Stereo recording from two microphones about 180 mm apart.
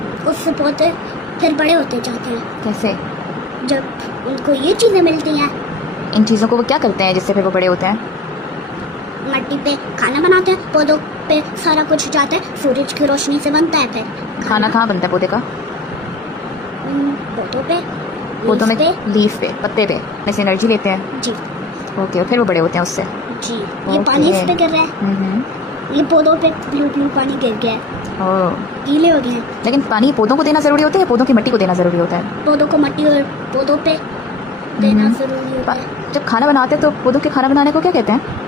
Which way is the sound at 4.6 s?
75° right (ahead or behind).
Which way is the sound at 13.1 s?
75° right (ahead or behind).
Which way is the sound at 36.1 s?
15° left (ahead or behind).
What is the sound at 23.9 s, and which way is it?
A woman's voice, 80° right.